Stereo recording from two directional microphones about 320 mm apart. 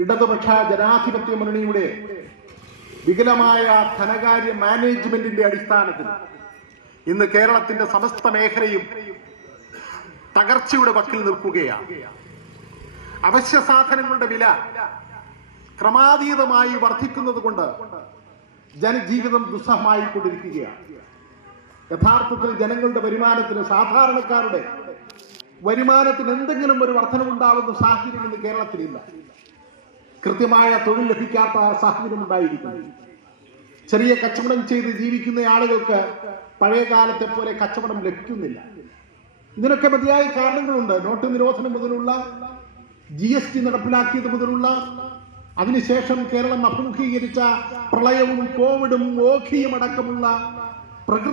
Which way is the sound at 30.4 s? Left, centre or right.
Right.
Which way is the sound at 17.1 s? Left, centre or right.
Right.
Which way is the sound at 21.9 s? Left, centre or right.
Right.